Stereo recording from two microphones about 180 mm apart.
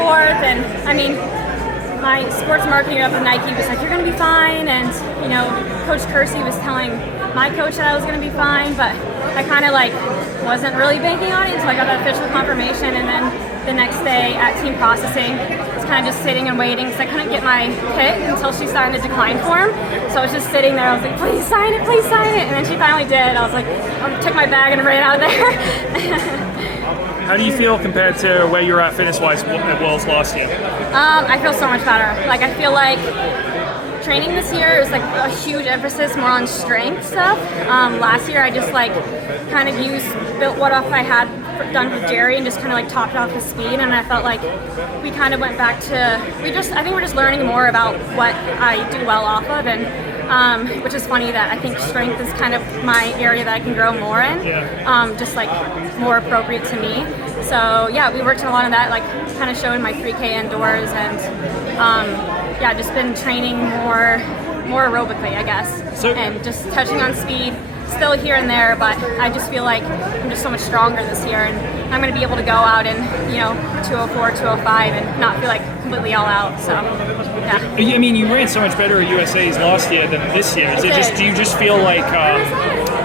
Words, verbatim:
Fourth, and I mean, my sports marketing up at Nike was like, you're going to be fine, and you know, Coach Kersey was telling my coach that I was going to be fine, but I kind of like wasn't really banking on it until I got that official confirmation, and then the next day at team processing, I was kind of just sitting and waiting because I couldn't get my kit until she signed the decline form. So I was just sitting there. I was like, please sign it, please sign it. And then she finally did. I was like, I took my bag and ran out of there. How do you feel compared to where you were at fitness-wise at Worlds last year? Um, I feel so much better. Like, I feel like training this year is like a huge emphasis more on strength stuff. Um, last year I just like kind of used, built what off I had done with Jerry and just kind of like topped off the speed, and I felt like we kind of went back to, we just, I think we're just learning more about what I do well off of, and um, which is funny that I think strength is kind of my area that I can grow more in, yeah. um, just like more appropriate to me. So yeah, we worked on a lot of that, like kind of showed my three K indoors, and um, yeah, just been training more, more aerobically, I guess, so, and just touching on speed. Still here and there, but I just feel like I'm just so much stronger this year, and I'm going to be able to go out and, you know, two oh four, two oh five and not feel like completely all out. So, yeah. I mean, you ran so much better at U S A's last year than this year. Is it just, do you just feel like uh,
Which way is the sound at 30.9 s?
Centre (ahead or behind).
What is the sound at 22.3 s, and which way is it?
A woman's voice, 5° left (ahead or behind).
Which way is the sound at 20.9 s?
10° left (ahead or behind).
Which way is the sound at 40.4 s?
5° left (ahead or behind).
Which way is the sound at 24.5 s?
10° left (ahead or behind).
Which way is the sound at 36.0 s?
Centre (ahead or behind).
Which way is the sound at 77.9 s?
45° left (ahead or behind).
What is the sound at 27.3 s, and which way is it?
Speech, 25° left (ahead or behind).